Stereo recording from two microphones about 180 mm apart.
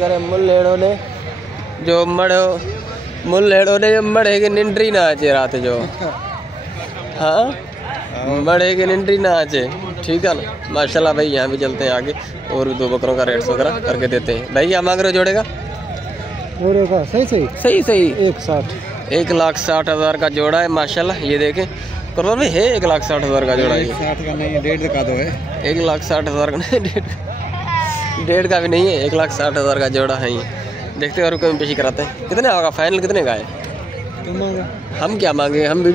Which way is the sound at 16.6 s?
35° right (ahead or behind).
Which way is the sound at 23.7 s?
50° left (ahead or behind).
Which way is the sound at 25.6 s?
Centre (ahead or behind).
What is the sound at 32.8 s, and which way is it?
Speech, centre (ahead or behind).